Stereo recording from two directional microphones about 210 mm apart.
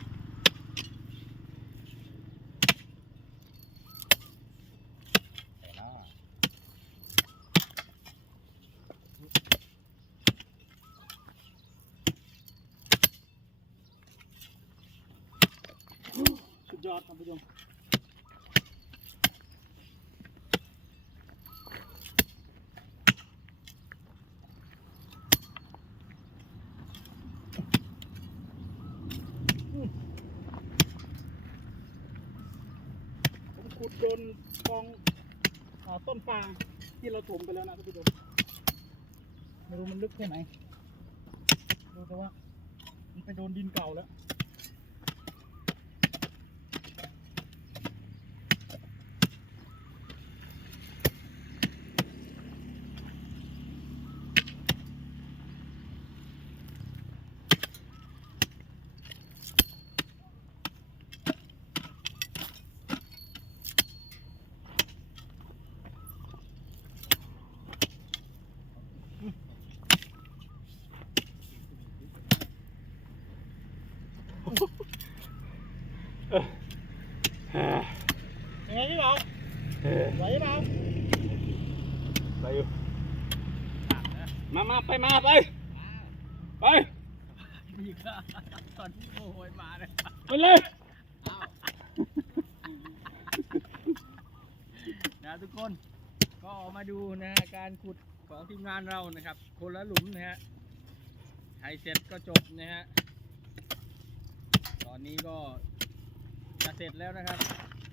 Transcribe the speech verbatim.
สุดยอดท่านผู้ชมขุดโดนกองต้นฟางที่เราถมไปแล้วนะท่านผู้ชมไม่รู้มันลึกแค่ไหนรู้แต่ว่ามันไปโดนดินเก่าแล้วยังไงพี่บ่าวไหวเปล่าไปอยู่มามาไปมาไปไปอีกแล้วตอนที่โอยมาเลยไปเลยนะทุกคนก็มาดูนะฮะการขุดของทีมงานเรานะครับคนละหลุมนะฮะใช้เสร็จก็จบนะฮะตอนนี้ก็จะเสร็จแล้วนะครับ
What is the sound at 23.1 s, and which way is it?
Chop, 45° right (ahead or behind).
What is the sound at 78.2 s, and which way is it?
Vehicle, 50° left (ahead or behind).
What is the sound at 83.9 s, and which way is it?
Vehicle, 30° right (ahead or behind).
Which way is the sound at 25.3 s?
5° right (ahead or behind).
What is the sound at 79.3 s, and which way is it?
Vehicle, 50° left (ahead or behind).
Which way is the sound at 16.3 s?
40° right (ahead or behind).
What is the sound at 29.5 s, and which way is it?
Vehicle, 45° right (ahead or behind).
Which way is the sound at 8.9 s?
50° right (ahead or behind).